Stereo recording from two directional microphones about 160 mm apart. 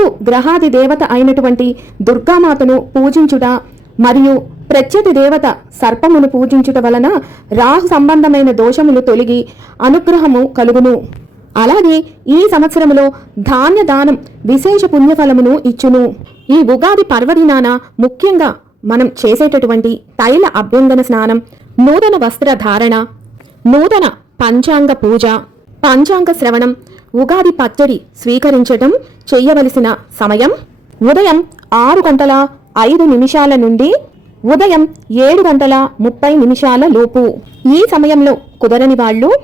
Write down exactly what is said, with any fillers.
గ్రహాది దేవత అయినటువంటి దుర్గామాతను పూజించుట మరియు ప్రత్యతి దేవత సర్పమును పూజించుట వలన రాహు సంబంధమైన దోషములు తొలగి అనుగ్రహము కలుగును. అలాగే ఈ సంవత్సరములో ధాన్య దానం విశేష పుణ్యఫలమును ఇచ్చును. ఈ ఉగాది పర్వదినాన ముఖ్యంగా మనం చేసేటటువంటి తైల అభ్యంగన స్నానం, నూతన వస్త్ర ధారణ, నూతన పంచాంగ పూజ, పంచాంగ శ్రవణం, ఉగాది పచ్చడి స్వీకరించటం చేయవలసిన సమయం ఉదయం ఆరు గంటల ఐదు నిమిషాల నుండి ఉదయం ఏడు గంటల ముప్పై నిమిషాల లోపు. ఈ సమయంలో కుదరని వాళ్ళు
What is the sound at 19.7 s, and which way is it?
A woman's voice, 20° right (ahead or behind).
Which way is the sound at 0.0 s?
20° right (ahead or behind).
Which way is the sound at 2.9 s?
20° right (ahead or behind).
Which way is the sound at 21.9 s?
30° right (ahead or behind).